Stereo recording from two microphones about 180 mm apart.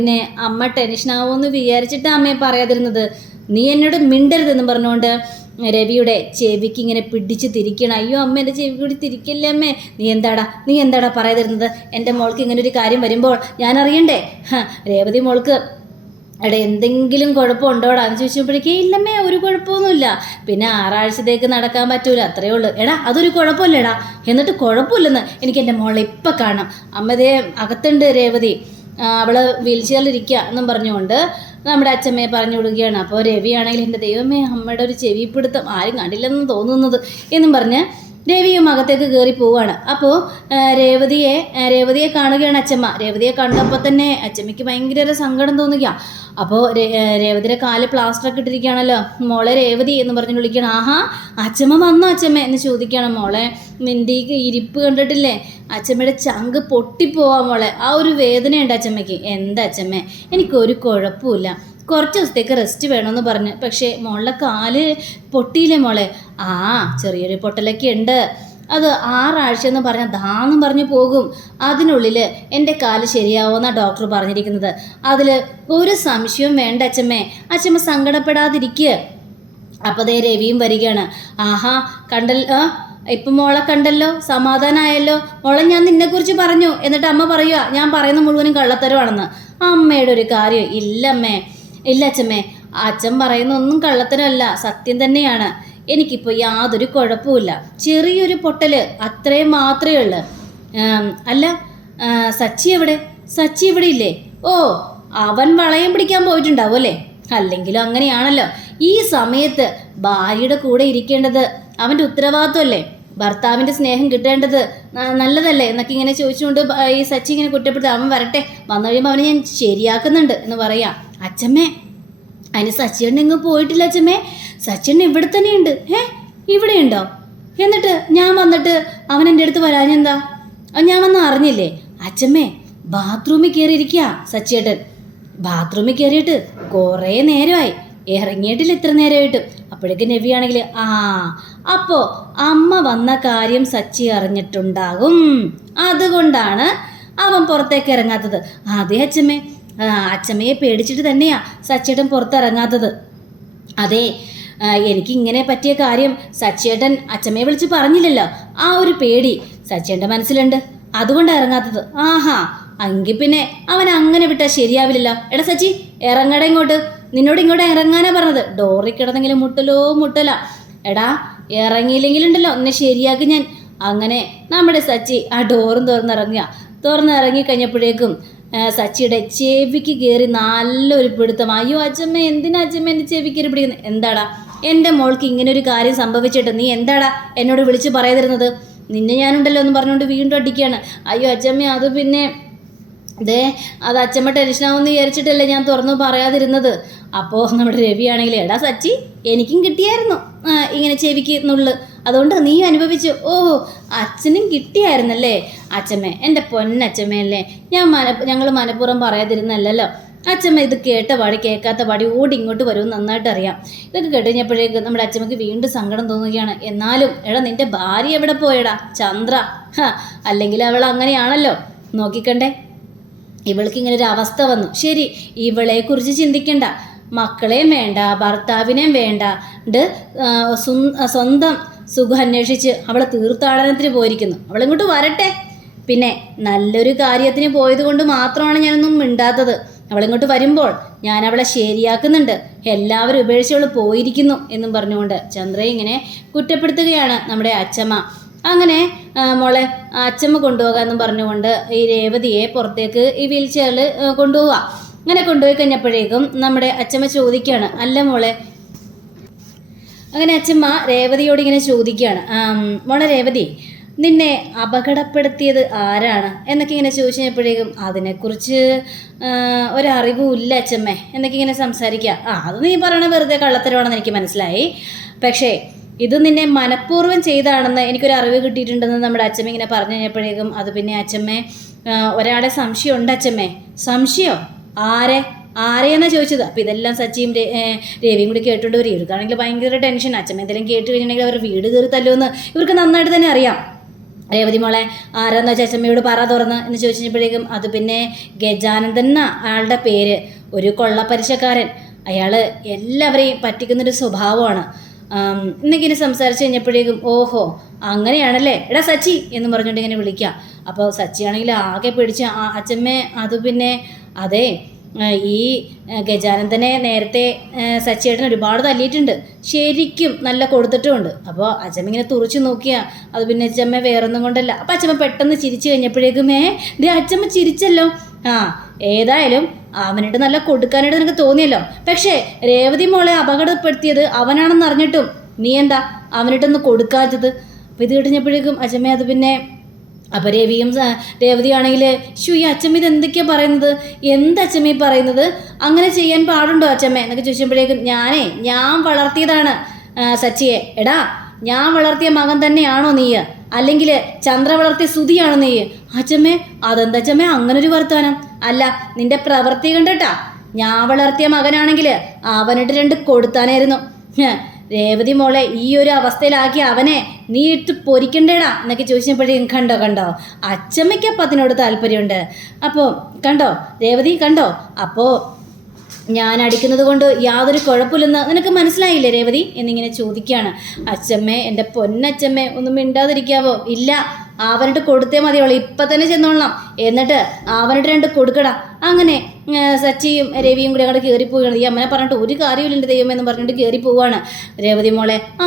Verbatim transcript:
പിന്നെ അമ്മ ടെൻഷനാവുമെന്ന് വിചാരിച്ചിട്ട് അമ്മയെ പറയാതിരുന്നത്. നീ എന്നോട് മിണ്ടരുതെന്ന് പറഞ്ഞുകൊണ്ട് രവിയുടെ ചെവിക്ക് ഇങ്ങനെ പിടിച്ച് തിരിക്കണം. അയ്യോ അമ്മ എൻ്റെ ചെവി കൂടി തിരിക്കല്ലേ അമ്മേ, നീ എന്താടാ നീ എന്താടാ പറയാതിരുന്നത്? എൻ്റെ മോൾക്ക് ഇങ്ങനെ ഒരു കാര്യം വരുമ്പോൾ ഞാൻ അറിയണ്ടേ? രേവതി മോൾക്ക് എടാ എന്തെങ്കിലും കുഴപ്പമുണ്ടോടാ എന്ന് ചോദിച്ചപ്പോഴേക്കേ ഇല്ലമ്മേ ഒരു കുഴപ്പമൊന്നുമില്ല, പിന്നെ ആറാഴ്ചത്തേക്ക് നടക്കാൻ പറ്റൂല അത്രയേ ഉള്ളൂ. എടാ അതൊരു കുഴപ്പമില്ലടാ, എന്നിട്ട് കുഴപ്പമില്ലെന്ന് എനിക്ക് എൻ്റെ മോളെ ഇപ്പം കാണാം. അമ്മതേ അകത്തുണ്ട് രേവതി, അവൾ വീൽ ചെയറിലിരിക്കുക എന്നും പറഞ്ഞുകൊണ്ട് നമ്മുടെ അച്ഛമ്മയെ പറഞ്ഞു കൊടുക്കുകയാണ്. അപ്പോൾ രവിയാണെങ്കിൽ എൻ്റെ ദൈവമേ അമ്മയുടെ ഒരു ചെവിപ്പിടുത്തം ആരും കണ്ടില്ലെന്ന് തോന്നുന്നത് എന്നും പറഞ്ഞ് രവിയും അകത്തേക്ക് കയറി പോവുകയാണ്. അപ്പോൾ രേവതിയെ രേവതിയെ കാണുകയാണ് അച്ഛമ്മ. രേവതിയെ കണ്ടപ്പോൾ തന്നെ അച്ഛമ്മയ്ക്ക് ഭയങ്കര സങ്കടം തോന്നുക. അപ്പോൾ രേവതിയുടെ കാല് പ്ലാസ്റ്ററൊക്കെ ഇട്ടിരിക്കുകയാണല്ലോ. മോളെ രേവതി എന്ന് പറഞ്ഞ് വിളിക്കണം. ആഹാ അച്ഛമ്മ വന്നോ അച്ഛമ്മ എന്ന് ചോദിക്കണം. മോളെ നിൻ്റെ ഇരിപ്പ് കണ്ടിട്ടില്ലേ, അച്ഛമ്മയുടെ ചങ്ക് പൊട്ടിപ്പോവാ മോളെ, ആ ഒരു വേദനയുണ്ട് അച്ഛമ്മയ്ക്ക്. എന്താ അച്ഛമ്മേ എനിക്കൊരു കുഴപ്പമില്ല, കുറച്ച് ദിവസത്തേക്ക് റെസ്റ്റ് വേണമെന്ന് പറഞ്ഞ്, പക്ഷേ മോളുടെ കാല് പൊട്ടിയില്ലേ മോളെ? ആ ചെറിയൊരു പൊട്ടലൊക്കെ ഉണ്ട്, അത് ആറാഴ്ച എന്ന് പറഞ്ഞാൽ ദാന്നും പറഞ്ഞു പോകും, അതിനുള്ളിൽ എൻ്റെ കാല് ശരിയാവുമെന്നാണ് ഡോക്ടർ പറഞ്ഞിരിക്കുന്നത്. അതിൽ ഒരു സംശയവും വേണ്ട അച്ഛമ്മേ, അച്ഛമ്മ സങ്കടപ്പെടാതിരിക്കുക. അപ്പോൾ ദേ രവിയും വരികയാണ്. ആഹാ കണ്ടല്ലോ, ഇപ്പം മോളെ കണ്ടല്ലോ, സമാധാനമായല്ലോ മോളെ, ഞാൻ നിന്നെക്കുറിച്ച് പറഞ്ഞു. എന്നിട്ട് അമ്മ പറയുക ഞാൻ പറയുന്ന മുഴുവനും കള്ളത്തരമാണെന്ന്. അമ്മയുടെ ഒരു കാര്യം ഇല്ലമ്മേ, ഇല്ല അച്ഛമ്മേ, അച്ഛൻ പറയുന്ന ഒന്നും കള്ളത്തരമല്ല, സത്യം തന്നെയാണ്. എനിക്കിപ്പോൾ യാതൊരു കുഴപ്പമില്ല, ചെറിയൊരു പൊട്ടൽ അത്രയും മാത്രമേ ഉള്ളൂ. അല്ല സച്ചി എവിടെ? സച്ചി ഇവിടെ ഇല്ലേ? ഓ അവൻ വളയം പിടിക്കാൻ പോയിട്ടുണ്ടാവും അല്ലേ? അല്ലെങ്കിലും അങ്ങനെയാണല്ലോ, ഈ സമയത്ത് ഭാര്യയുടെ കൂടെ ഇരിക്കേണ്ടത് അവൻ്റെ ഉത്തരവാദിത്വമല്ലേ, ഭർത്താവിൻ്റെ സ്നേഹം കിട്ടേണ്ടത് നല്ലതല്ലേ എന്നൊക്കെ ഇങ്ങനെ ചോദിച്ചുകൊണ്ട് ഈ സച്ചി ഇങ്ങനെ കുറ്റപ്പെടുത്തി. അവൻ വരട്ടെ, വന്നു കഴിയുമ്പോൾ അവനെ ഞാൻ ശരിയാക്കുന്നുണ്ട് എന്ന് പറയാം. അച്ഛമ്മേ അതിന് സച്ചിയണ്ണ ഇങ്ങ് പോയിട്ടില്ല അച്ഛമ്മേ, സച്ചിയണ്ണ ഇവിടെ തന്നെയുണ്ട്. ഏ ഇവിടെയുണ്ടോ? എന്നിട്ട് ഞാൻ വന്നിട്ട് അവൻ എൻ്റെ അടുത്ത് വരാഞ്ഞെന്താ? ഞാൻ വന്ന് അറിഞ്ഞില്ലേ? അച്ഛമ്മേ ബാത്റൂമിൽ കയറിയിരിക്കുക സച്ചിയേട്ടൻ. ബാത്റൂമിൽ കയറിയിട്ട് കുറേ നേരമായി, ഇറങ്ങിയിട്ടില്ല ഇത്ര നേരമായിട്ടും. അപ്പോഴേക്കും നവിയാണെങ്കിൽ ആ അപ്പോൾ അമ്മ വന്ന കാര്യം സച്ചി അറിഞ്ഞിട്ടുണ്ടാകും, അതുകൊണ്ടാണ് അവൻ പുറത്തേക്ക് ഇറങ്ങാത്തത്. അതെ അച്ഛമ്മേ, അച്ഛമ്മയെ പേടിച്ചിട്ട് തന്നെയാ സച്ചേട്ടൻ പുറത്തിറങ്ങാത്തത്. അതെ എനിക്ക് ഇങ്ങനെ പറ്റിയ കാര്യം സച്ചേട്ടൻ അച്ഛമ്മയെ വിളിച്ച് പറഞ്ഞില്ലല്ലോ, ആ ഒരു പേടി സച്ചേട്ടൻ്റെ മനസ്സിലുണ്ട്, അതുകൊണ്ടാണ് ഇറങ്ങാത്തത്. ആഹാ എങ്കിൽ പിന്നെ അവൻ അങ്ങനെ വിട്ടാൽ ശരിയാവില്ലല്ലോ. എടാ സച്ചി ഇറങ്ങട ഇങ്ങോട്ട്, നിന്നോട് ഇങ്ങോട്ട് ഇറങ്ങാനാ പറഞ്ഞത്. ഡോറിൽ കിടന്നെങ്കിലും മുട്ടലോ മുട്ടല. എടാ ഇറങ്ങിയില്ലെങ്കിലുണ്ടല്ലോ എന്നെ ശരിയാക്കി ഞാൻ. അങ്ങനെ നമ്മുടെ സച്ചി ആ ഡോറും തുറന്നിറങ്ങുക. തുറന്നിറങ്ങി കഴിഞ്ഞപ്പോഴേക്കും സച്ചിയുടെ ചെവിക്ക് കയറി നല്ലൊരു പിടുത്തം. അയ്യോ അച്ഛമ്മ എന്തിനാ അച്ഛമ്മ എൻ്റെ ചെവിക്ക് കയറി പിടിക്കുന്നത്? എന്താടാ എൻ്റെ മോൾക്ക് ഇങ്ങനെ ഒരു കാര്യം സംഭവിച്ചിട്ട് നീ എന്താടാ എന്നോട് വിളിച്ച് പറയാതിരുന്നത്? നിന്നെ ഞാനുണ്ടല്ലോ എന്ന് പറഞ്ഞുകൊണ്ട് വീണ്ടും അടിക്കുകയാണ്. അയ്യോ അച്ഛമ്മ അത് പിന്നെ ദേ അത് അച്ഛമ്മ ടെൻഷനാവുമെന്ന് വിചാരിച്ചിട്ടല്ലേ ഞാൻ തുറന്നു പറയാതിരുന്നത്. അപ്പോൾ നമ്മുടെ രവിയാണെങ്കിൽ എടാ സച്ചി എനിക്കും കിട്ടിയായിരുന്നു ഇങ്ങനെ ചെവിക്ക് നുള്ള്, അതുകൊണ്ട് നീ അനുഭവിച്ചു. ഓഹോ അച്ഛനും കിട്ടിയായിരുന്നല്ലേ? അച്ഛമ്മേ, എൻ്റെ പൊന്നച്ഛമ്മയല്ലേ, ഞാൻ മന ഞങ്ങൾ മനഃപൂർവ്വം പറയാതിരുന്നല്ലോ. അച്ഛമ്മ ഇത് കേട്ട പാടി കേൾക്കാത്ത പാടി ഓടി ഇങ്ങോട്ട് വരുമെന്ന് നന്നായിട്ട് അറിയാം. ഇതൊക്കെ കേട്ടുകഴിഞ്ഞപ്പോഴേക്ക് നമ്മുടെ അച്ഛമ്മക്ക് വീണ്ടും സങ്കടം തോന്നുകയാണ്. എന്നാലും എടാ, നിൻ്റെ ഭാര്യ എവിടെ പോയടാ? ചന്ദ്ര. ഹാ, അല്ലെങ്കിൽ അവൾ അങ്ങനെയാണല്ലോ. നോക്കിക്കണ്ടേ, ഇവൾക്ക് ഇങ്ങനെ ഒരു അവസ്ഥ വന്നു. ശരി, ഇവളെക്കുറിച്ച് ചിന്തിക്കണ്ട. മക്കളെയും വേണ്ട, ഭർത്താവിനെയും വേണ്ട, സ്വന്തം സുഖം അന്വേഷിച്ച് അവൾ തീർത്ഥാടനത്തിന് പോയിരിക്കുന്നു. അവളിങ്ങോട്ട് വരട്ടെ. പിന്നെ നല്ലൊരു കാര്യത്തിന് പോയത് കൊണ്ട് മാത്രമാണ് ഞാനൊന്നും മിണ്ടാത്തത്. അവളിങ്ങോട്ട് വരുമ്പോൾ ഞാൻ അവളെ ശരിയാക്കുന്നുണ്ട്. എല്ലാവരും ഉപേക്ഷിച്ച് അവൾ പോയിരിക്കുന്നു എന്നും പറഞ്ഞുകൊണ്ട് ചന്ദ്രയെ ഇങ്ങനെ കുറ്റപ്പെടുത്തുകയാണ് നമ്മുടെ അച്ഛമ്മ. അങ്ങനെ മോളെ അച്ഛമ്മ കൊണ്ടുപോകാമെന്നും പറഞ്ഞുകൊണ്ട് ഈ രേവതിയെ പുറത്തേക്ക് ഈ വീൽ ചെയറിൽ കൊണ്ടുപോവാം. അങ്ങനെ കൊണ്ടുപോയി കഴിഞ്ഞപ്പോഴേക്കും നമ്മുടെ അച്ഛമ്മ ചോദിക്കുകയാണ്, അല്ല മോളെ. അങ്ങനെ അച്ഛമ്മ രേവതിയോട് ഇങ്ങനെ ചോദിക്കുകയാണ്, മോളെ രേവതി, നിന്നെ അപകടപ്പെടുത്തിയത് ആരാണ് എന്നൊക്കെ ഇങ്ങനെ ചോദിച്ചു കഴിഞ്ഞപ്പോഴേക്കും അതിനെക്കുറിച്ച് ഒരറിവും ഇല്ല അച്ഛമ്മേ എന്നൊക്കെ ഇങ്ങനെ സംസാരിക്കുക. ആ അത് നീ പറയണ വെറുതെ കള്ളത്തരമാണെന്ന് എനിക്ക് മനസ്സിലായി. പക്ഷേ ഇത് നിന്നെ മനഃപൂർവ്വം ചെയ്താണെന്ന് എനിക്കൊരു അറിവ് കിട്ടിയിട്ടുണ്ടെന്ന് നമ്മുടെ അച്ഛമ്മ ഇങ്ങനെ പറഞ്ഞു കഴിഞ്ഞപ്പോഴേക്കും അത് പിന്നെ അച്ഛമ്മേ ഒരാളെ സംശയമുണ്ട് അച്ഛമ്മേ. സംശയോ? ആരെ ആരെയെന്നാണ് ചോദിച്ചത്. അപ്പോൾ ഇതെല്ലാം സച്ചിയും രവിയും കൂടി കേട്ടുകൊണ്ട് വരും. ഇവർക്കാണെങ്കിൽ ഭയങ്കര ടെൻഷൻ. അച്ഛമ്മ എന്തെങ്കിലും കേട്ട് കഴിഞ്ഞിട്ടുണ്ടെങ്കിൽ അവർ വീട് കയറി തല്ലുമെന്ന് ഇവർക്ക് നന്നായിട്ട് തന്നെ അറിയാം. രേവതി മോളെ ആരാന്ന് വെച്ചാൽ അച്ഛമ്മയോട് പറ തുറന്ന് എന്ന് ചോദിച്ചു കഴിഞ്ഞപ്പോഴേക്കും അത് പിന്നെ ഗജാനന്ദൻ എന്നാ ആളുടെ പേര്. ഒരു കൊള്ളപ്പലിശക്കാരൻ. അയാൾ എല്ലാവരെയും പറ്റിക്കുന്നൊരു സ്വഭാവമാണ് എന്നിങ്ങനെ സംസാരിച്ച് കഴിഞ്ഞപ്പോഴേക്കും ഓഹോ അങ്ങനെയാണല്ലേ, എടാ സച്ചി എന്ന് പറഞ്ഞുകൊണ്ട് ഇങ്ങനെ വിളിക്കാം. അപ്പോൾ സച്ചിയാണെങ്കിൽ ആകെ പിടിച്ച് അച്ഛമ്മേ അത് പിന്നെ അതെ ഈ ഗജാനന്ദനെ നേരത്തെ സച്ചിയേട്ടൻ ഒരുപാട് തല്ലിയിട്ടുണ്ട്, ശരിക്കും നല്ല കൊടുത്തിട്ടുമുണ്ട്. അപ്പോൾ അച്ഛമ്മ ഇങ്ങനെ തുറച്ച് നോക്കിയാൽ അത് പിന്നെ അച്ഛമ്മ വേറൊന്നും കൊണ്ടല്ല. അപ്പോൾ അച്ഛമ്മ പെട്ടെന്ന് ചിരിച്ചു കഴിഞ്ഞപ്പോഴേക്കും ഏ ദേ അച്ഛമ്മ ചിരിച്ചല്ലോ. ആ ഏതായാലും അവനിട്ട് നല്ല കൊടുക്കാനായിട്ട് നിനക്ക് തോന്നിയല്ലോ. പക്ഷേ രേവതി മോളെ അപകടപ്പെടുത്തിയത് അവനാണെന്ന് അറിഞ്ഞിട്ടും നീ എന്താ അവനിട്ടൊന്ന് കൊടുക്കാത്തത്? അപ്പോൾ ഇത് കിട്ടുന്നപ്പോഴേക്കും അച്ഛമ്മ അത് പിന്നെ അപ്പോൾ രവിയും രേവതിയാണെങ്കിൽ ഷു ഈ അച്ഛമ്മ ഇത് എന്തൊക്കെയാണ് പറയുന്നത്, എന്ത് അച്ഛമ്മ പറയുന്നത്, അങ്ങനെ ചെയ്യാൻ പാടുണ്ടോ അച്ഛമ്മ എന്നൊക്കെ ചോദിച്ചപ്പോഴേക്കും ഞാനേ ഞാൻ വളർത്തിയതാണ് സച്ചിയെ. എടാ ഞാൻ വളർത്തിയ മകൻ തന്നെയാണോ നീ, അല്ലെങ്കിൽ ചന്ദ്ര വളർത്തിയ സുധിയാണോ നീ? അച്ഛമ്മേ അതെന്താ അച്ഛമ്മേ അങ്ങനൊരു വർത്താനം? അല്ല നിന്റെ പ്രവൃത്തി കണ്ടിട്ടാ ഞാൻ വളർത്തിയ മകനാണെങ്കിൽ അവനിട്ട് രണ്ട് കൊടുത്താനായിരുന്നു. രേവതി മോളെ ഈ ഒരു അവസ്ഥയിലാക്കി അവനെ നീ ഇട്ട് പൊരിക്കണ്ടേടാ എന്നൊക്കെ ചോദിച്ചപ്പോഴേക്കും കണ്ടോ കണ്ടോ അച്ഛമ്മയ്ക്കപ്പം അതിനോട് താല്പര്യമുണ്ട്. അപ്പോൾ കണ്ടോ രേവതി കണ്ടോ, അപ്പോൾ ഞാൻ അടിക്കുന്നത് കൊണ്ട് യാതൊരു കുഴപ്പമില്ലെന്ന് നിനക്ക് മനസ്സിലായില്ലേ രേവതി എന്നിങ്ങനെ ചോദിക്കുകയാണ്. അച്ഛമ്മേ എൻ്റെ പൊന്നച്ഛമ്മേ ഒന്നും മിണ്ടാതിരിക്കാവോ? ഇല്ല അവനിട്ട് കൊടുത്തേ മതിയോളൂ, ഇപ്പം തന്നെ ചെന്നോളാം, എന്നിട്ട് അവനിട്ട് രണ്ട് കൊടുക്കടാ. അങ്ങനെ സച്ചിയും രവിയും കൂടി അങ്ങോട്ട് കയറിപ്പോവുകയാണ്. ഈ അമ്മനെ പറഞ്ഞിട്ട് ഒരു കാര്യമില്ല ദൈവം എന്ന് പറഞ്ഞിട്ട് കയറി പോവുകയാണ് രേവതി മോളെ.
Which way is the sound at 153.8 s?
15° left (ahead or behind).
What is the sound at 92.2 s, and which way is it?
A woman's voice, 15° left (ahead or behind).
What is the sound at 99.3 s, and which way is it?
A woman's voice, 15° left (ahead or behind).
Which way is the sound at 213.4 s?
15° left (ahead or behind).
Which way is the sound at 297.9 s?
60° right (ahead or behind).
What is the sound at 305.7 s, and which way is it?
A woman's voice, 60° right (ahead or behind).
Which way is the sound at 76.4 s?
15° left (ahead or behind).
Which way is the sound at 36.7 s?
20° left (ahead or behind).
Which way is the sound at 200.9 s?
60° right (ahead or behind).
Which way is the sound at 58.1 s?
20° left (ahead or behind).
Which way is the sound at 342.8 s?
55° right (ahead or behind).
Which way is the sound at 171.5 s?
15° left (ahead or behind).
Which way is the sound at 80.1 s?
60° right (ahead or behind).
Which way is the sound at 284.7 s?
55° right (ahead or behind).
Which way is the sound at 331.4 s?
60° right (ahead or behind).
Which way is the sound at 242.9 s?
15° left (ahead or behind).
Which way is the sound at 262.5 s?
15° left (ahead or behind).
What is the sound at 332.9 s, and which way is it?
A woman's voice, 15° left (ahead or behind).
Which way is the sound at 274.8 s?
60° right (ahead or behind).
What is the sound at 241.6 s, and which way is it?
A woman's voice, 60° right (ahead or behind).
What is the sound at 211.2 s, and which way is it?
A woman's voice, 55° right (ahead or behind).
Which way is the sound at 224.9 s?
60° right (ahead or behind).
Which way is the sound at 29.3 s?
55° right (ahead or behind).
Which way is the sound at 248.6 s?
20° left (ahead or behind).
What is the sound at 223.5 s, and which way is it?
A woman's voice, 15° left (ahead or behind).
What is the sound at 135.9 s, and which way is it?
A woman's voice, 55° right (ahead or behind).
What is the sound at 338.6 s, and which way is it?
A woman's voice, 15° left (ahead or behind).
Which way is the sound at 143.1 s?
55° right (ahead or behind).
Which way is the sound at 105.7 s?
60° right (ahead or behind).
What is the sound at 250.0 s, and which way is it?
A woman's voice, 15° left (ahead or behind).